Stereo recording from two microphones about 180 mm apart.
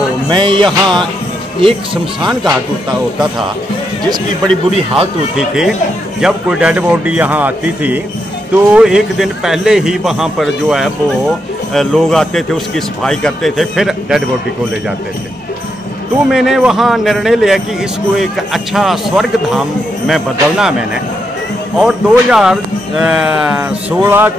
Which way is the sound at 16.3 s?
Centre (ahead or behind).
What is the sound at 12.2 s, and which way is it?
Speech, centre (ahead or behind).